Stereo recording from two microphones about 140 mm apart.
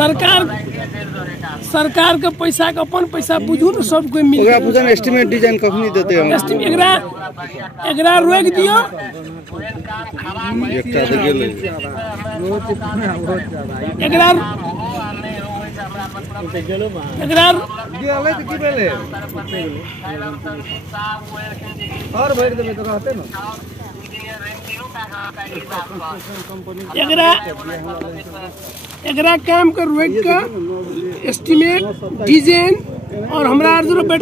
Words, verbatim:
सरकार सरकार के पैसा के अपन पैसा बुझू न सब कोई मिल ओकरा बुझन एस्टीमेट डिजाइन कखनी देते हम एस्टीमेट एकरा एकरा रोक दियो एकटा त गेलै एकरा एकरा गेलै त की भेलै और भरि देबे त रहते न एकरा एकरा काम कर रोक का एस्टीमेट डिजाइन और हमरा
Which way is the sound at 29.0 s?
5° left (ahead or behind).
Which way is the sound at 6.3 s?
10° left (ahead or behind).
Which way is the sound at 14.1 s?
15° left (ahead or behind).